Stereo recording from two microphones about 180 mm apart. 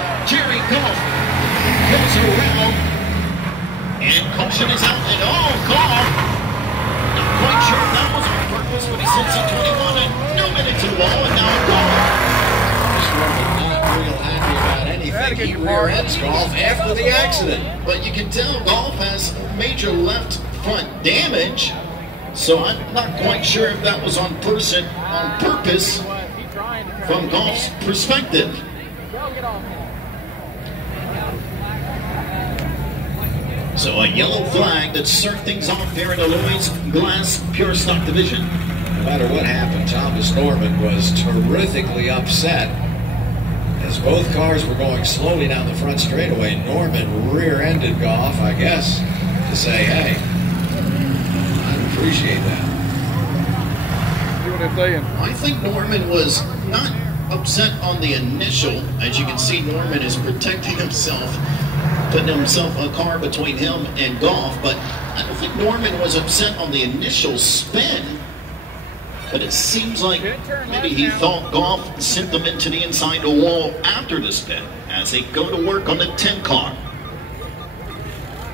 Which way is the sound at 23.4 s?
40° right (ahead or behind).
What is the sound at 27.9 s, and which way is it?
Speech, 45° right (ahead or behind).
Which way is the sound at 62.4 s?
40° right (ahead or behind).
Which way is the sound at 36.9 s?
40° right (ahead or behind).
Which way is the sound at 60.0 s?
45° right (ahead or behind).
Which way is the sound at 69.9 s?
15° right (ahead or behind).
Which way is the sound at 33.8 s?
40° right (ahead or behind).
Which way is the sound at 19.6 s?
45° right (ahead or behind).